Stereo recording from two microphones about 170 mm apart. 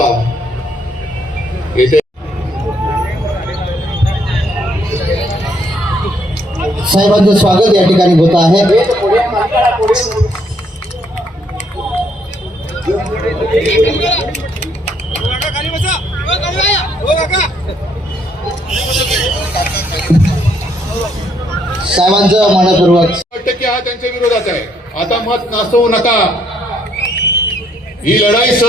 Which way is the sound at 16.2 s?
90° left.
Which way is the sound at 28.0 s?
55° left (ahead or behind).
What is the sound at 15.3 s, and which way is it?
Vehicle, 45° left (ahead or behind).